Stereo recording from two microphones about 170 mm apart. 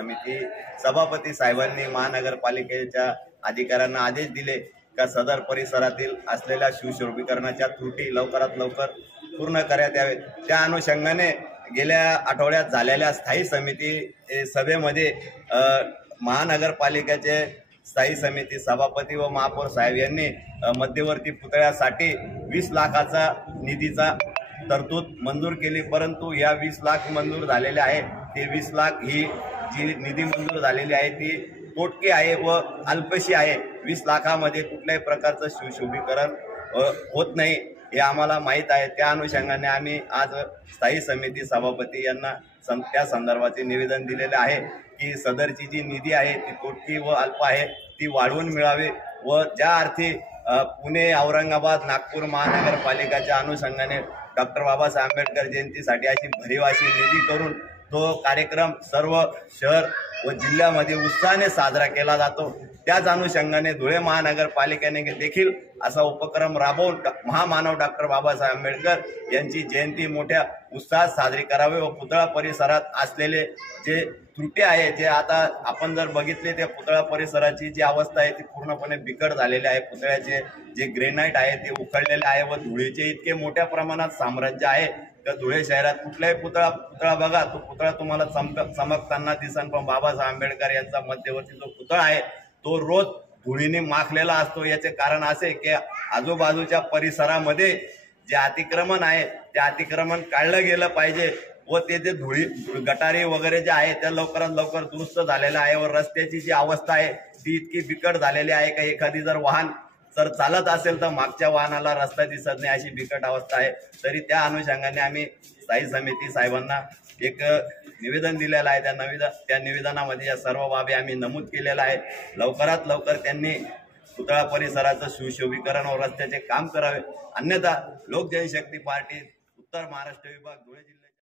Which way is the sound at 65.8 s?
10° left (ahead or behind).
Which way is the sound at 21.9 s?
10° left (ahead or behind).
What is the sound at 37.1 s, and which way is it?
A man's voice, 5° left (ahead or behind).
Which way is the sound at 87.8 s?
10° left (ahead or behind).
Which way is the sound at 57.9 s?
10° left (ahead or behind).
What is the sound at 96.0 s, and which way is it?
A man's voice, 15° right (ahead or behind).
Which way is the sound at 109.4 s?
10° left (ahead or behind).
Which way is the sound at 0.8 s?
15° left (ahead or behind).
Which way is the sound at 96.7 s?
10° left (ahead or behind).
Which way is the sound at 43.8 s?
10° left (ahead or behind).